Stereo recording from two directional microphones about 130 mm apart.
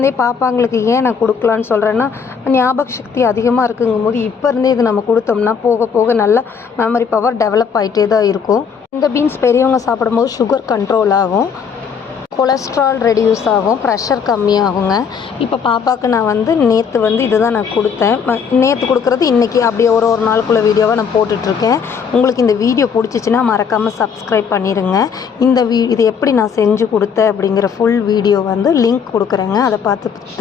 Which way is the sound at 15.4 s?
45° left (ahead or behind).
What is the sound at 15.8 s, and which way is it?
A woman's voice, 25° left (ahead or behind).